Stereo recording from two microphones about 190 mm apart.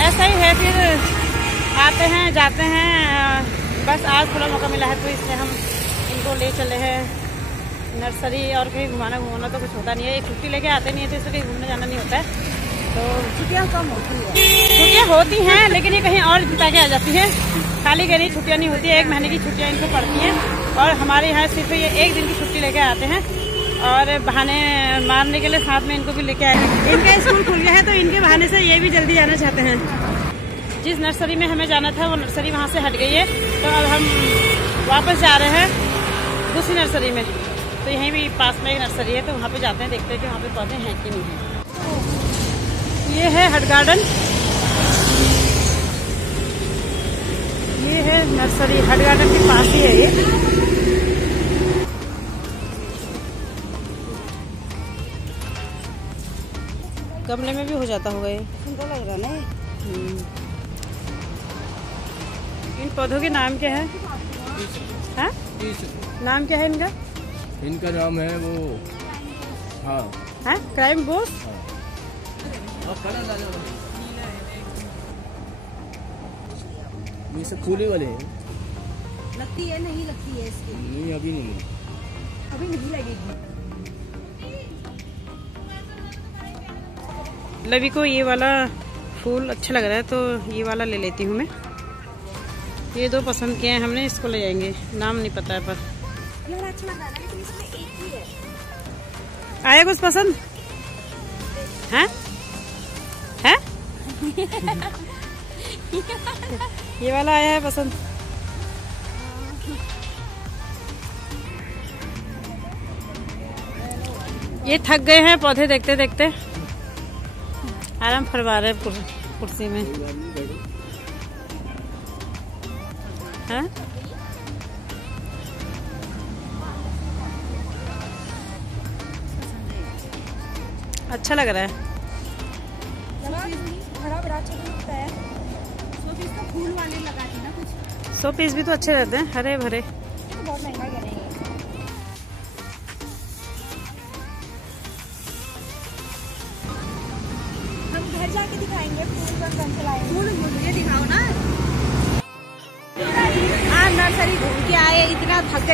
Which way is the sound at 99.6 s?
10° left (ahead or behind).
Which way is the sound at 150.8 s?
60° left (ahead or behind).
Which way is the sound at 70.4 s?
20° left (ahead or behind).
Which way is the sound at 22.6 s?
Centre (ahead or behind).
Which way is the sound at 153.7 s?
10° left (ahead or behind).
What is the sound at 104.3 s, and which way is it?
Speech, 5° right (ahead or behind).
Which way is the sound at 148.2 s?
35° right (ahead or behind).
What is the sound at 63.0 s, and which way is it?
Speech, centre (ahead or behind).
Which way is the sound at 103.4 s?
5° right (ahead or behind).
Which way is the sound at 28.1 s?
40° left (ahead or behind).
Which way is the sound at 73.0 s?
55° right (ahead or behind).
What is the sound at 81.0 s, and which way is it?
Speech, 45° left (ahead or behind).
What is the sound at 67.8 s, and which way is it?
Speech, 60° left (ahead or behind).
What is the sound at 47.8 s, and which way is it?
Speech, 15° left (ahead or behind).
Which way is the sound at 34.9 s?
Centre (ahead or behind).